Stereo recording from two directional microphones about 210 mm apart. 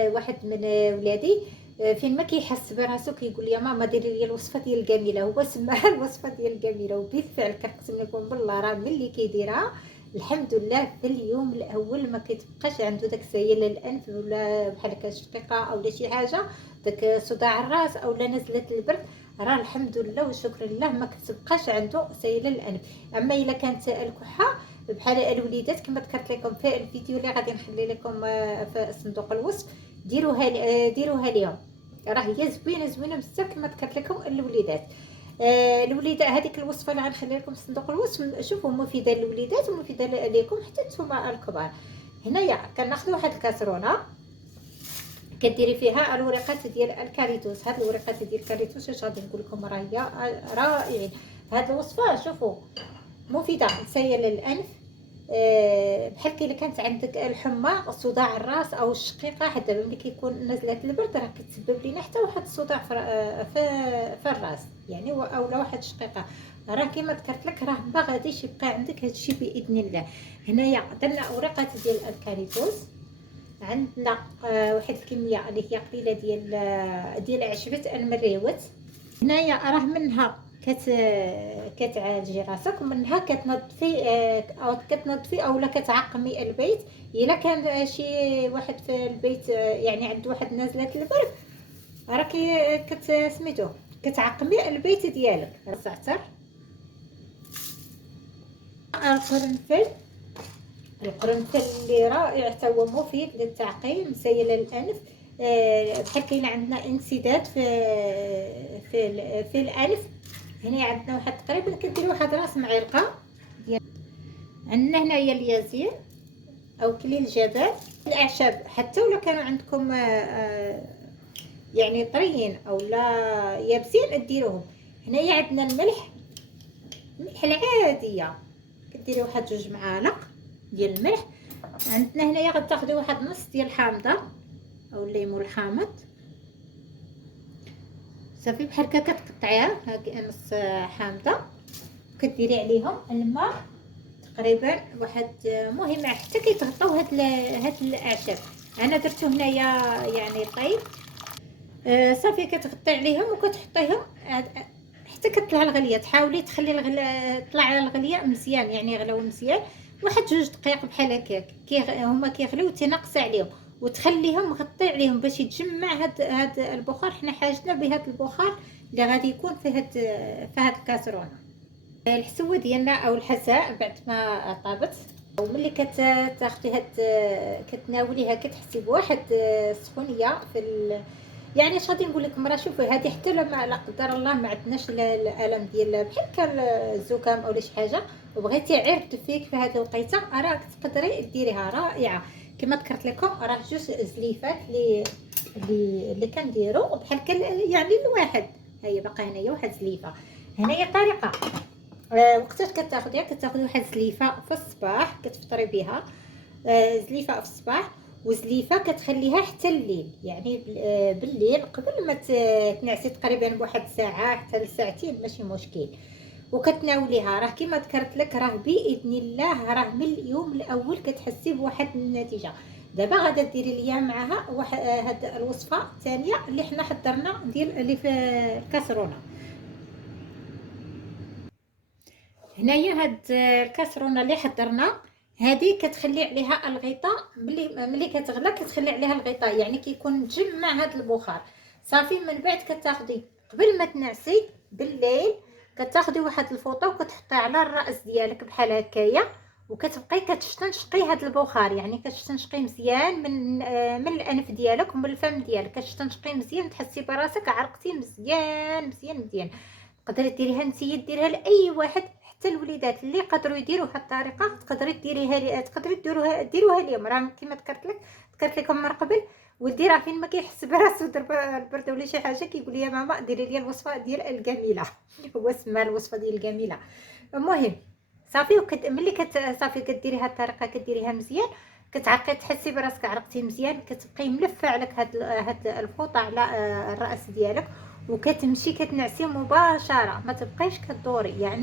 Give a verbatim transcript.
واحد من ولادي فين ما كيحس براسو كيقول لي ماما ديري لي الوصفه ديال الجميله، هو سماها الوصفه ديال الجميله، وبالفعل كنقسم لكم بالله راه ملي كيديرها الحمد لله في اليوم الاول ما كيتبقاش عنده داك السيل الانف ولا بحال هكا شقيقه او شي حاجه، داك صداع الراس او لا نزله البرد، راه الحمد لله والشكر لله ما كتبقاش عنده سيل الانف. اما الا كانت الكحه بحال الوليدات كما ذكرت لكم في الفيديو اللي غادي نخلي لكم في صندوق الوصف، ديروها ديروها ليهم، راه هي زوينه زوينه بزاف كما ذكرت لكم الوليدات. آه الوليدات هذيك الوصفه اللي غنخلي لكم في صندوق الوصف شوفوا مفيده للوليدات ومفيده لكم حتى نتوما الكبار. هنايا كناخذوا واحد الكاسرونه كديري فيها الورقات ديال الكاريتوس، هاد الورقات ديال الكاريتوس اش غادي نقول لكم راه هي رائعين. هاد الوصفه شوفوا مفيده لسيل الانف، أه بحال كي كانت عندك الحمى صداع الراس او الشقيقه، حتى ملي كيكون نزله البرد راه كتسبب لينا حتى واحد الصداع في, في, في الراس يعني او لا واحد الشقيقه، راه كما ذكرت لك راه ما غاديش يبقى عندك هادشي باذن الله. هنايا درنا ورقات ديال الكاريتوس، عندنا آه واحد الكميه اللي هي قليله ديال ديال عشبه المريوت. هنايا راه منها كت كتعالجي راسك ومنها كتنظفي او كتنظفي او لا كتعقمي البيت. الا كان شي واحد في البيت يعني عنده واحد نزله البرد راه كت سميتو كتعقمي البيت ديالك. الزعتر، القرنفل، القرنفل اللي رائع حتى هو مفيد للتعقيم سيل الانف. بحال كاين عندنا انسداد في في في الانف، هنا عندنا واحد تقريبا كديروا واحد راس معلقه ديال. عندنا هنايا الياسين او كليل الجبل، الاعشاب حتى ولا كانوا عندكم يعني طريين او لا يابسين ديروهم. هنايا عندنا الملح، الملح العاديه كديروا واحد جوج معالق ديال الملح. عندنا هنايا غتاخذوا واحد نص ديال الحامضه او الليمون الحامض صافي بحال هكا كتقطعيها هكا نص حامضه، كديري عليهم الماء تقريبا واحد مهم حتى كيتغطاو هاد هاد الاعشاب. انا درتو هنايا يعني طيب آه صافي كتغطي عليهم وكتحطيهم حتى كتطلع الغليه. تحاولي تخلي الغليه طلع الغليه مزيان يعني يغليو مزيان واحد جوج دقائق بحال هكاك كي هما كيغليو تنقص عليهم وتخليهم مغطي عليهم باش يتجمع هاد هاد البخار. حنا حاجتنا بهذا البخار اللي غادي يكون في هاد في هاد الكاسرونه. الحسوه ديالنا او الحساء بعد ما طابت وملي كتاخدي هاد كتناوليها كتحسي بواحد السخونيه في يعني اش غادي نقول لكم. راه شوفوا هذه حتى لما لا قدر الله ما عندناش الالم ديال بحال الزكام او شي حاجه وبغيتي غير تدفيك في هذه الوقيته راه تقدري ديريها رائعه. كما ذكرت لكم راه جوج زليفات اللي اللي اللي كنديروا بحال يعني الواحد. هيا باقا هنايا واحد زليفه. هنايا طريقه آه وقتاش كتاخديها كتاخدي واحد زليفه في الصباح كتفطري بها آه زليفه في الصباح وزليفه كتخليها حتى الليل يعني بالليل قبل ما تنعسي تقريبا بواحد ساعه حتى لساعتين ماشي مشكل وكتناوليها. راه كما ذكرت لك راه باذن الله راه من اليوم الاول كتحسي بواحد النتيجه. دابا غادا ديري ليا معها واحد هاد الوصفه الثانيه اللي حنا حضرنا ديال اللي في الكاسرونه. هنايا هاد الكاسرونه اللي حضرنا هذه كتخلي عليها الغطاء ملي ملي كتغلى كتخلي عليها الغطاء يعني كيكون مجمع هاد البخار صافي. من بعد كتاخدي قبل ما تنعسي بالليل كتاخدي واحد الفوطه وكتحطيها على الراس ديالك بحال هكايا وكتبقاي كتشتنشقي هاد البخار يعني كتشتنشقي مزيان من من الانف ديالك ومن الفم ديالك كتشتنشقي مزيان تحسي براسك عرقتي مزيان مزيان مزيان. تقدري ديريها نتيا ديريها لاي واحد حتى الوليدات اللي قدروا يديروا هاد الطريقه تقدري ديريها تقدري ديروها ديروها اليوم. راه كما ذكرت لك ذكرت لكم من قبل ولدي راه فين ما كيحس براسو ضرب البرد ولا شي حاجه كيقول لي ماما ديري لي الوصفه ديال الجميله هو سمى الوصفه ديال الجميله. المهم صافي وكت ملي كت صافي كديري هاد الطريقه كديريها مزيان كتعرقي تحسي براسك عرقتي مزيان كتبقاي ملفه عليك هاد هاد الفوطه على الراس ديالك وكتمشي كتنعسي مباشره ما تبقايش كدوري يعني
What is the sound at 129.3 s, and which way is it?
A woman's voice, 35° right (ahead or behind).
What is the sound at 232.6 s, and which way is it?
A woman's voice, 50° right (ahead or behind).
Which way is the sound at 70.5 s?
45° right (ahead or behind).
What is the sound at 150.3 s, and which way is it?
Speech, centre (ahead or behind).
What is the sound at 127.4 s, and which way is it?
A woman's voice, 30° right (ahead or behind).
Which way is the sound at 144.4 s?
35° right (ahead or behind).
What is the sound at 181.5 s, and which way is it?
A woman's voice, 25° right (ahead or behind).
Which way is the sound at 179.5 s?
25° right (ahead or behind).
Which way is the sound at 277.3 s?
10° right (ahead or behind).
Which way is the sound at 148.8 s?
35° right (ahead or behind).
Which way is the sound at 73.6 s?
20° right (ahead or behind).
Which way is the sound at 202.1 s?
5° right (ahead or behind).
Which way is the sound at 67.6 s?
20° right (ahead or behind).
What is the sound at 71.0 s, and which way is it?
A woman's voice, 25° right (ahead or behind).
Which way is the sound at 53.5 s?
25° right (ahead or behind).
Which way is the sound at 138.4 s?
40° right (ahead or behind).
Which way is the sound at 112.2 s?
30° right (ahead or behind).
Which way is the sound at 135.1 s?
50° right (ahead or behind).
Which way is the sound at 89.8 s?
25° right (ahead or behind).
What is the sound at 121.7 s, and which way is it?
Speech, 35° right (ahead or behind).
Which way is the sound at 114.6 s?
45° right (ahead or behind).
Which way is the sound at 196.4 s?
20° right (ahead or behind).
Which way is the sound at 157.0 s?
35° right (ahead or behind).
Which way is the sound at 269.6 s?
10° right (ahead or behind).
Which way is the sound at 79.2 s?
50° right (ahead or behind).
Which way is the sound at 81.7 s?
25° right (ahead or behind).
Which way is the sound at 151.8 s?
45° right (ahead or behind).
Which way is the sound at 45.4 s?
25° right (ahead or behind).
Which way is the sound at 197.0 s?
30° right (ahead or behind).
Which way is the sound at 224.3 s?
25° right (ahead or behind).